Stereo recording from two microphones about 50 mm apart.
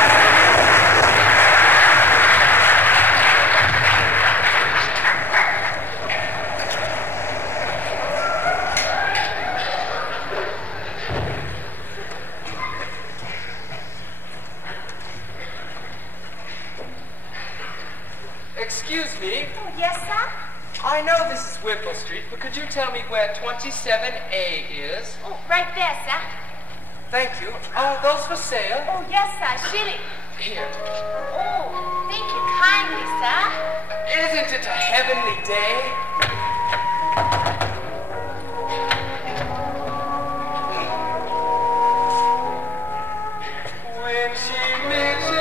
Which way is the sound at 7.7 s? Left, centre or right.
Left.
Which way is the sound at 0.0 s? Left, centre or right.
Left.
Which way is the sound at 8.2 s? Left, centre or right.
Left.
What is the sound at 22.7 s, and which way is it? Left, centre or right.
A woman's voice, left.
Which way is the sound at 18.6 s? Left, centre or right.
Left.